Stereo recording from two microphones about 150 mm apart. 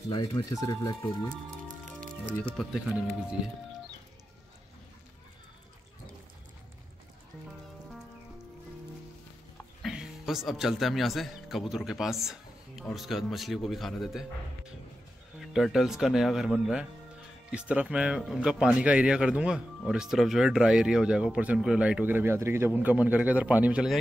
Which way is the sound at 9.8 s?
Centre (ahead or behind).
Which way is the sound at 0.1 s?
25° left (ahead or behind).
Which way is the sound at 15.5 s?
Centre (ahead or behind).